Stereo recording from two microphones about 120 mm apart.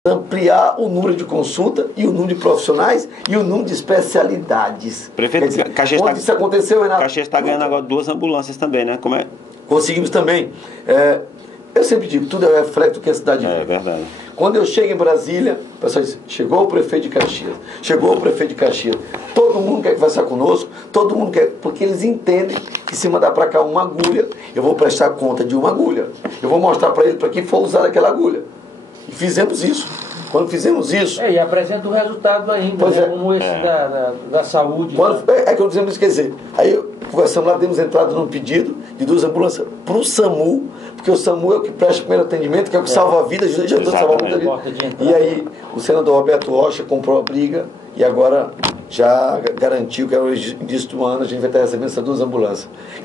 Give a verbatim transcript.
ampliar o número de consulta e o número de profissionais e o número de especialidades. Prefeito, dizer, Caxias onde tá, isso aconteceu, Renato? Caxias está ganhando agora duas ambulâncias também, né? Como é? Conseguimos também. É, eu sempre digo, tudo é reflexo do que a cidade vive. É verdade. Quando eu chego em Brasília, o pessoal diz, chegou o prefeito de Caxias, chegou o prefeito de Caxias. Todo mundo quer conversar conosco, todo mundo quer, porque eles entendem que se mandar para cá uma agulha, eu vou prestar conta de uma agulha. Eu vou mostrar para ele para que for usar aquela agulha. E fizemos isso. Quando fizemos isso... É, e apresenta o resultado ainda, né? É. Como esse é. da, da, da saúde. Quando, né? É, é que eu dizemos isso, quer dizer, aí conversamos lá, demos entrada num pedido de duas ambulâncias para o SAMU, porque o SAMU é o que presta o primeiro atendimento, que é o que é. salva a vida, já estou salvando a vida. E aí o senador Roberto Rocha comprou a briga e agora já garantiu que no início do ano a gente vai estar recebendo essas duas ambulâncias.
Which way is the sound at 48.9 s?
5° right (ahead or behind).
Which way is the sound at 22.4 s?
25° right (ahead or behind).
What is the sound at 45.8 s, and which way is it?
Speech, 5° right (ahead or behind).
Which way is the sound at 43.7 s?
25° left (ahead or behind).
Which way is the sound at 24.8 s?
Centre (ahead or behind).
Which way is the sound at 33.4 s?
20° left (ahead or behind).